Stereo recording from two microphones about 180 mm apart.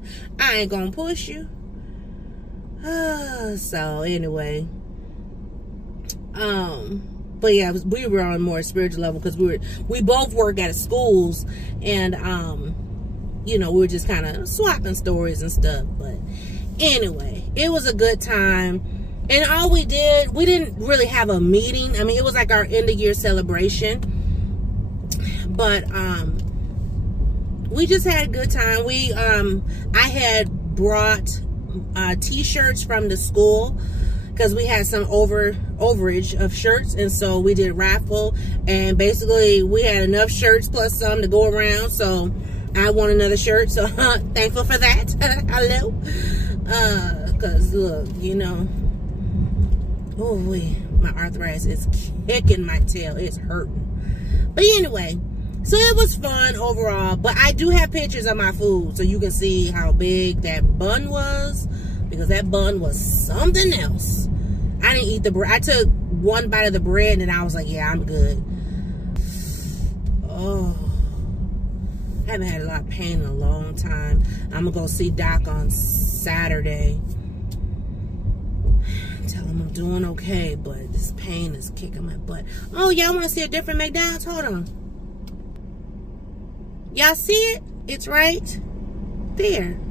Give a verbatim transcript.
I ain't gonna push you. So anyway, um, but yeah, we were on a more spiritual level because we were we both work at schools, and um, you know, we were just kind of swapping stories and stuff. But anyway, it was a good time. And all we did, we didn't really have a meeting. I mean, it was like our end of year celebration. But um, we just had a good time. We, um, I had brought uh, t-shirts from the school because we had some over overage of shirts. And so we did raffle. And basically, we had enough shirts plus some to go around. So I won another shirt. So thankful for that. Hello. Because, uh, look, you know. Oh, wait, my arthritis is kicking my tail. It's hurting. But anyway, so it was fun overall. But I do have pictures of my food so you can see how big that bun was, because that bun was something else. I didn't eat the bread. I took one bite of the bread and I was like, yeah, I'm good. Oh, I haven't had a lot of pain in a long time. I'm going to go see Doc on Saturday. Tell him I'm doing okay, but this pain is kicking my butt. Oh, y'all want to see a different McDonald's? Hold on. Y'all see it? It's right there.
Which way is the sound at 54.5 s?
10° left (ahead or behind).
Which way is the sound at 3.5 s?
10° left (ahead or behind).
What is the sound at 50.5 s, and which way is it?
A man's voice, 10° left (ahead or behind).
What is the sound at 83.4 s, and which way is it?
A woman's voice, 10° left (ahead or behind).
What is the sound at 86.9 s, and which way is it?
A woman's voice, 10° left (ahead or behind).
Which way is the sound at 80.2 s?
10° left (ahead or behind).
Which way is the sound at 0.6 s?
5° left (ahead or behind).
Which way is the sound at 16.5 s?
10° left (ahead or behind).